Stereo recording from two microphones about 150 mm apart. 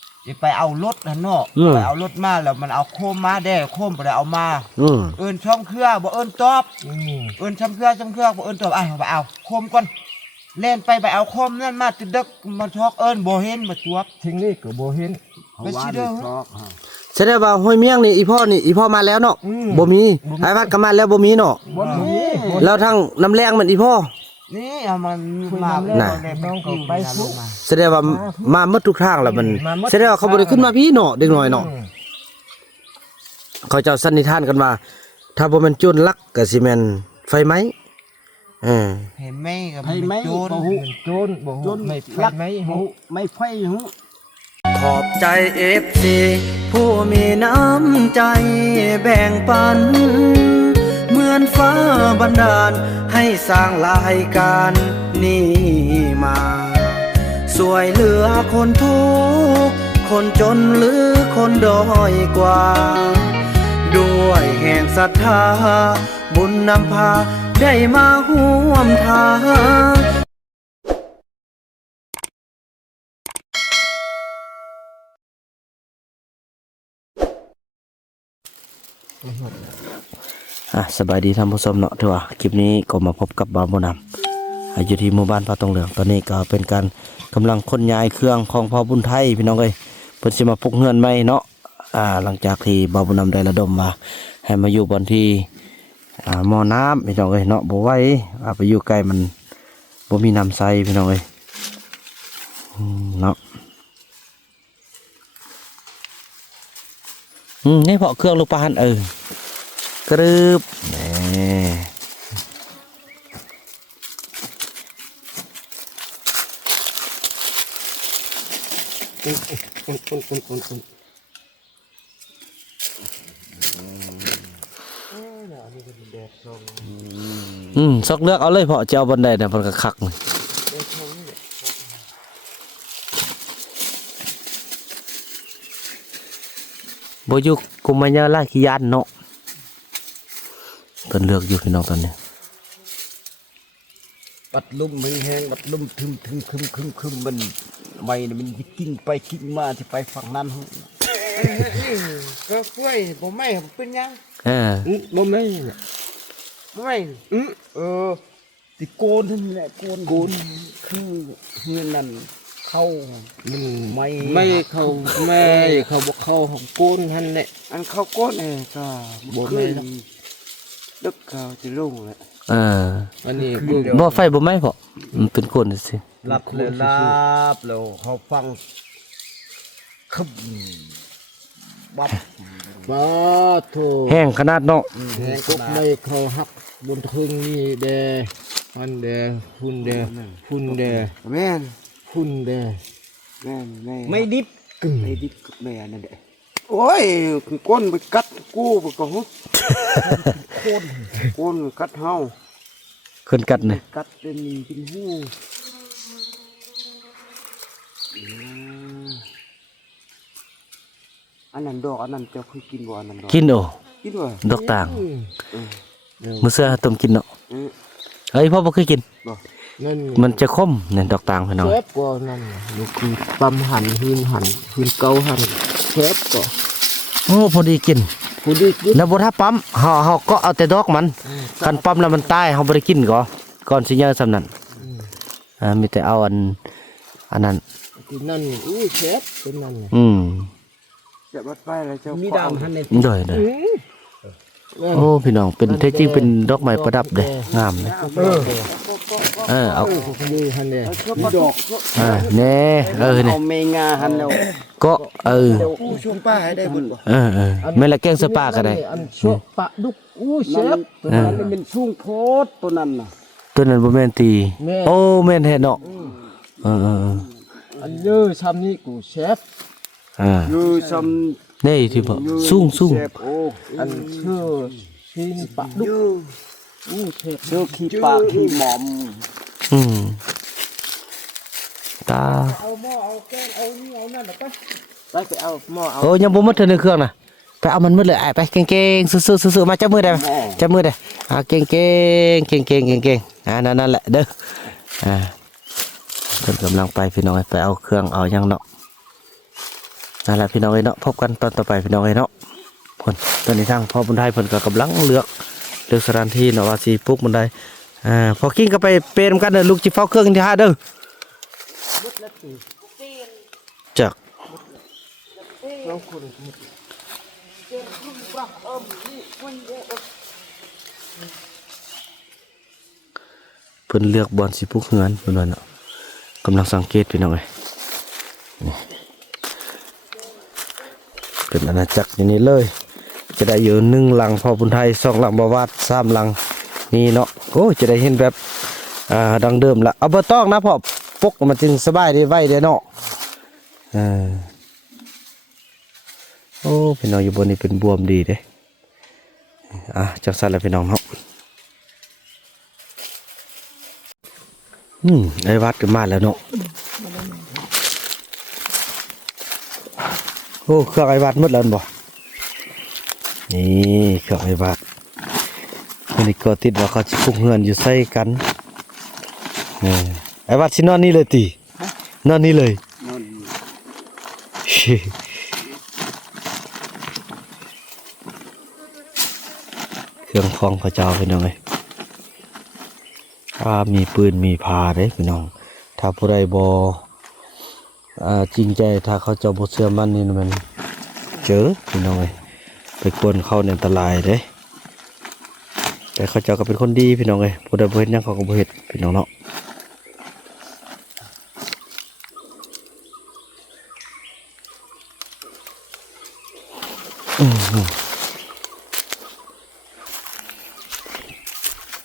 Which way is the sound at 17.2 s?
25° right (ahead or behind).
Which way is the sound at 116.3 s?
20° right (ahead or behind).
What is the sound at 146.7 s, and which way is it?
Speech, 25° right (ahead or behind).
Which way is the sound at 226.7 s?
20° right (ahead or behind).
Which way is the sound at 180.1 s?
90° right.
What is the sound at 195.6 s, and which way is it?
Speech, 20° left (ahead or behind).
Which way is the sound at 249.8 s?
75° right (ahead or behind).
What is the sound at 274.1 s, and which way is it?
A man's voice, 25° left (ahead or behind).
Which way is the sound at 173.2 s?
90° right.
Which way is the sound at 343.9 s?
5° left (ahead or behind).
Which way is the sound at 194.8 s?
80° right.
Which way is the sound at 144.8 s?
75° right (ahead or behind).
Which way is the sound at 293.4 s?
20° left (ahead or behind).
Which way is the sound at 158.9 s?
65° right (ahead or behind).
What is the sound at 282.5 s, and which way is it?
Speech, 90° left.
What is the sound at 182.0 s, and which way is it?
Speech, 90° right.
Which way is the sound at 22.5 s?
20° right (ahead or behind).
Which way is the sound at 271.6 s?
25° left (ahead or behind).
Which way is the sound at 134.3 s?
85° right.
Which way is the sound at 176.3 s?
90° right.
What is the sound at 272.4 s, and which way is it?
Speech, 45° left (ahead or behind).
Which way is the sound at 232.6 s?
10° right (ahead or behind).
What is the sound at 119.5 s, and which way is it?
Speech, 65° right (ahead or behind).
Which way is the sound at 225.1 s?
Centre (ahead or behind).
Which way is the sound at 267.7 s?
20° left (ahead or behind).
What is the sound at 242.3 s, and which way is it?
Speech, 90° right.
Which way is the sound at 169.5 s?
90° right.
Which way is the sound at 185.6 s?
90° right.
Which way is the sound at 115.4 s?
20° left (ahead or behind).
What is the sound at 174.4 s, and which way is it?
Speech, 30° left (ahead or behind).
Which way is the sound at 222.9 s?
10° right (ahead or behind).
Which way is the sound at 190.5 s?
65° right (ahead or behind).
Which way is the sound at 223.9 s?
40° right (ahead or behind).